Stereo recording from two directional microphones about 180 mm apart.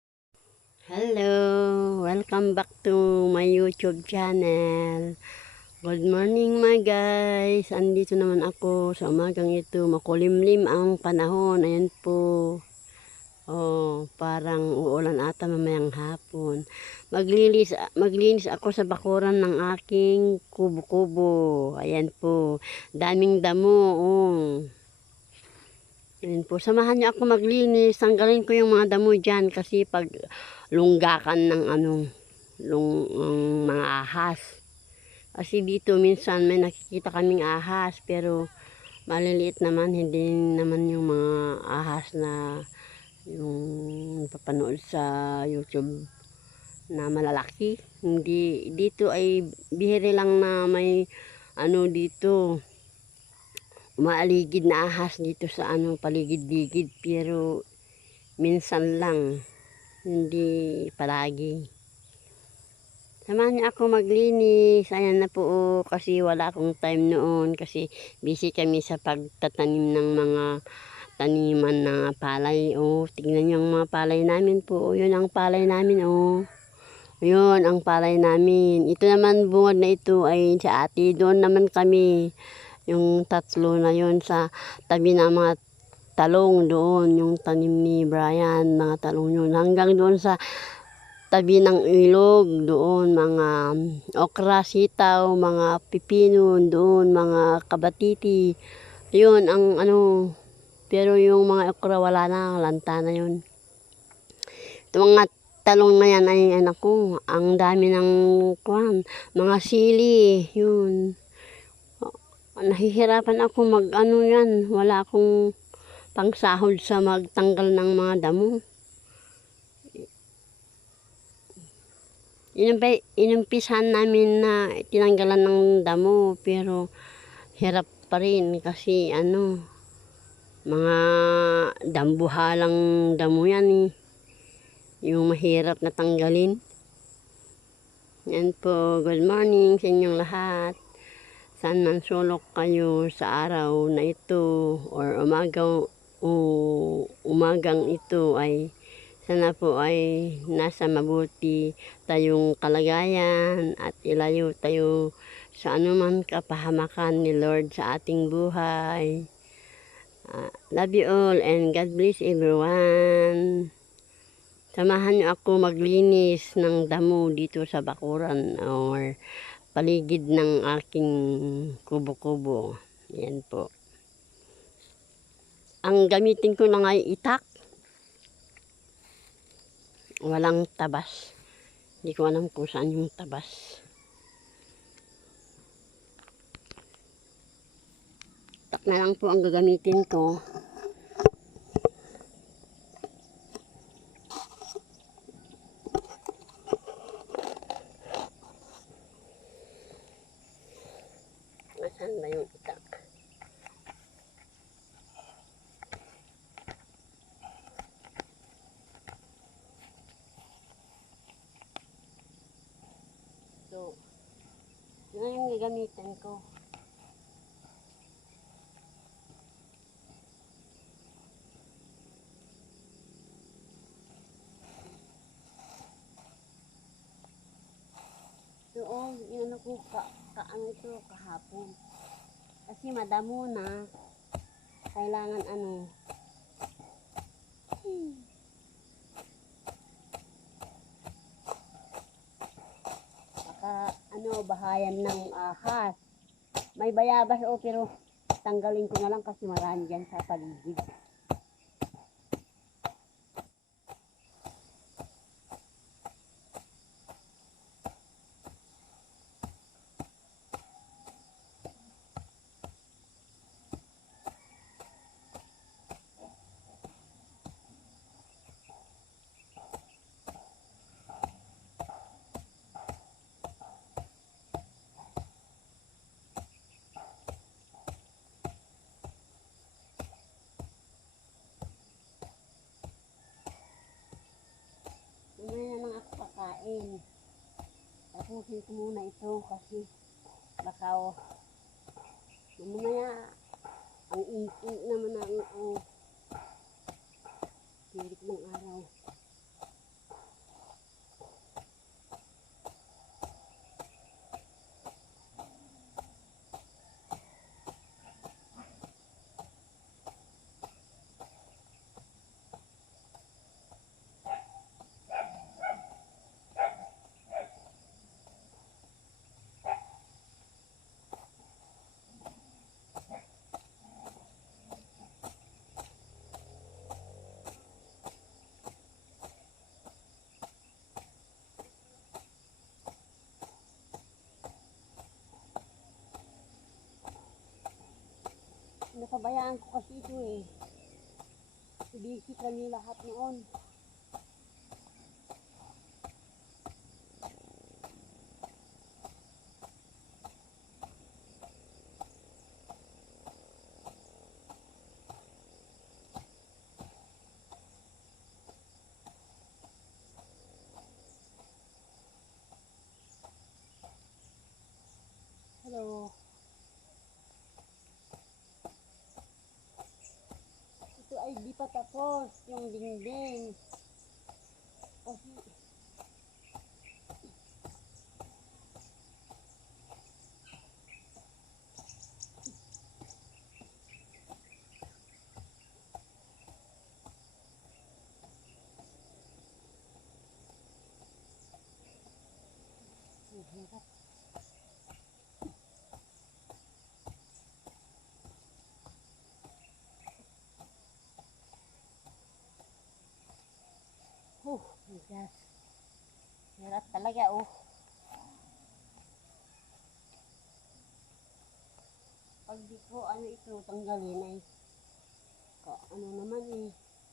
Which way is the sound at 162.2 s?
10° left (ahead or behind).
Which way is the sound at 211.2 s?
35° right (ahead or behind).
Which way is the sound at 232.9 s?
40° right (ahead or behind).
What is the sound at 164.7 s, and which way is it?
Speech, 10° left (ahead or behind).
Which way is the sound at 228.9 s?
40° right (ahead or behind).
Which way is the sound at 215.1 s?
50° right (ahead or behind).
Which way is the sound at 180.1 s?
Centre (ahead or behind).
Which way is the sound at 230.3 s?
25° left (ahead or behind).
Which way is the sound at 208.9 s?
15° right (ahead or behind).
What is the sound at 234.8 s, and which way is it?
Speech, 35° right (ahead or behind).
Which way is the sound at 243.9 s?
40° right (ahead or behind).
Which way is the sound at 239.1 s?
35° right (ahead or behind).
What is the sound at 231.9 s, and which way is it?
Snoring, 40° right (ahead or behind).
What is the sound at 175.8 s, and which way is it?
Speech, centre (ahead or behind).